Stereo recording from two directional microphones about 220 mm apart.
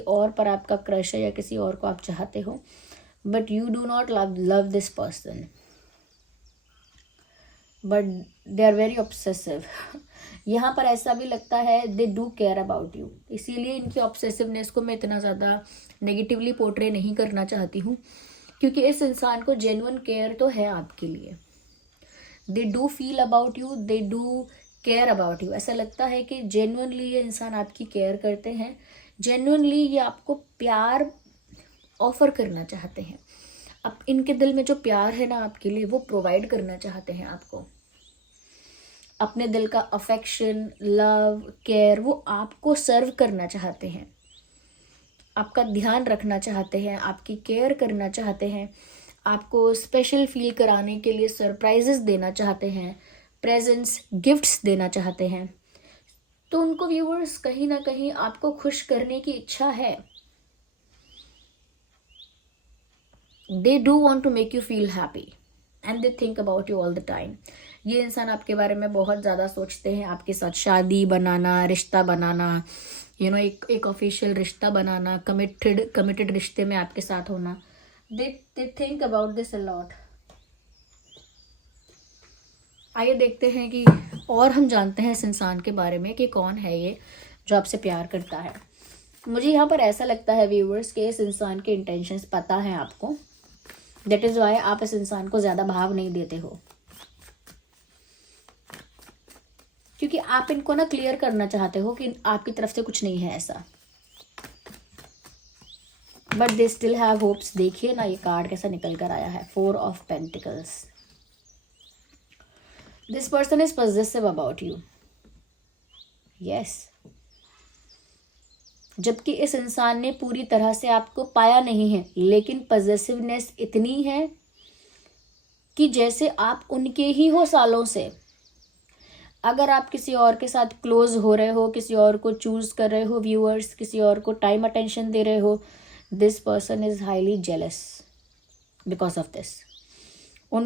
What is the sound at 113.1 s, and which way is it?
Speech, 35° right (ahead or behind).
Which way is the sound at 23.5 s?
40° right (ahead or behind).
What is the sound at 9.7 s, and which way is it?
A woman's voice, 35° right (ahead or behind).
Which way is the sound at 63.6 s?
45° right (ahead or behind).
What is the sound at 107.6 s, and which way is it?
Speech, 35° right (ahead or behind).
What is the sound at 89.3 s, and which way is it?
Speech, 35° right (ahead or behind).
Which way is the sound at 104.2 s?
5° right (ahead or behind).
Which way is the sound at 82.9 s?
45° right (ahead or behind).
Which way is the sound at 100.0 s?
35° right (ahead or behind).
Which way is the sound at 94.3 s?
35° right (ahead or behind).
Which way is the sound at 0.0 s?
35° right (ahead or behind).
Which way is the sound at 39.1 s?
40° right (ahead or behind).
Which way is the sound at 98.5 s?
5° right (ahead or behind).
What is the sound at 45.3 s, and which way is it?
A woman's voice, 40° right (ahead or behind).